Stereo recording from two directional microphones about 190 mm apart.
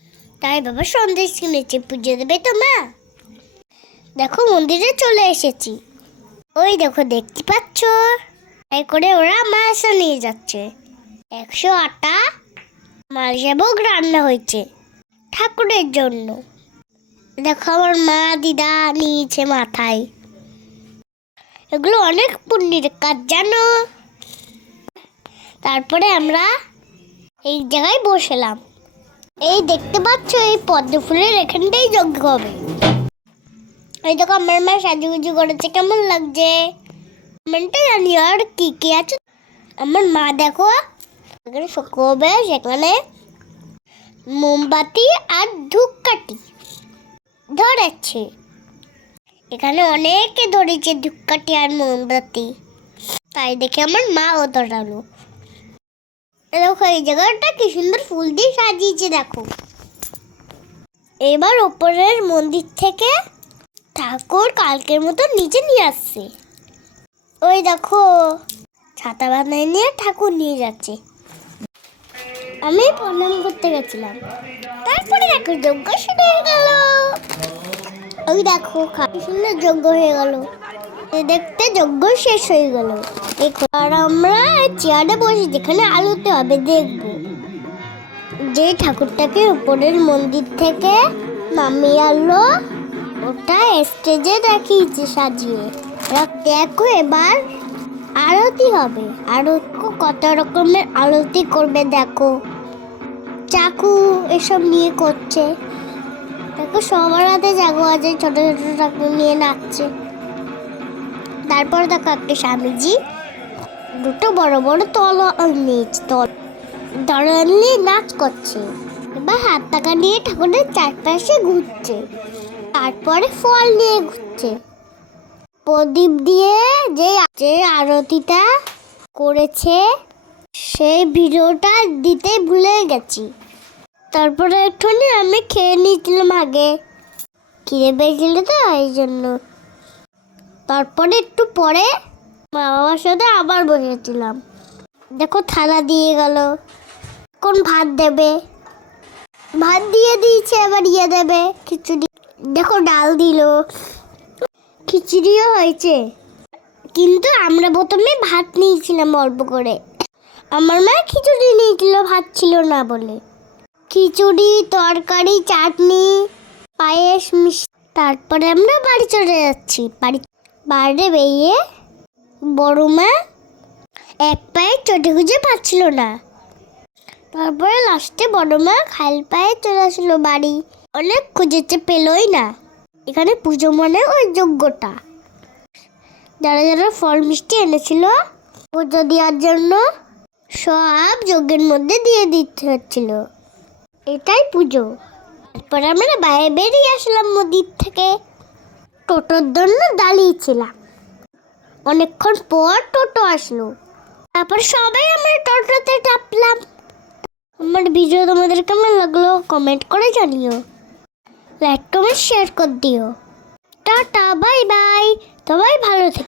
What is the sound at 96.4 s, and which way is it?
A child's voice, 40° left (ahead or behind).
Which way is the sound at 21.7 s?
30° left (ahead or behind).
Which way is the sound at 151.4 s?
30° left (ahead or behind).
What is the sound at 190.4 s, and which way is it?
A child's voice, 50° left (ahead or behind).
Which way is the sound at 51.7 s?
20° left (ahead or behind).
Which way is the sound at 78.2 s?
25° left (ahead or behind).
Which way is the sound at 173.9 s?
50° left (ahead or behind).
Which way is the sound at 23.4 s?
20° left (ahead or behind).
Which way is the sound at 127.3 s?
40° left (ahead or behind).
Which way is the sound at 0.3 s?
35° left (ahead or behind).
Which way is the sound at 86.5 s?
30° left (ahead or behind).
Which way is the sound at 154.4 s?
25° left (ahead or behind).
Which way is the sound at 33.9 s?
25° left (ahead or behind).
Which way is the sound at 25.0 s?
30° left (ahead or behind).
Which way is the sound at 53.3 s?
35° left (ahead or behind).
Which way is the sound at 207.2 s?
35° left (ahead or behind).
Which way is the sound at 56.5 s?
35° left (ahead or behind).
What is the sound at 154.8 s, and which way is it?
A child's voice, 50° left (ahead or behind).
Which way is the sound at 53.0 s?
20° left (ahead or behind).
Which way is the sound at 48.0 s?
25° left (ahead or behind).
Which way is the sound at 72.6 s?
30° left (ahead or behind).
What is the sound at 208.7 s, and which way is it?
A child's voice, 40° left (ahead or behind).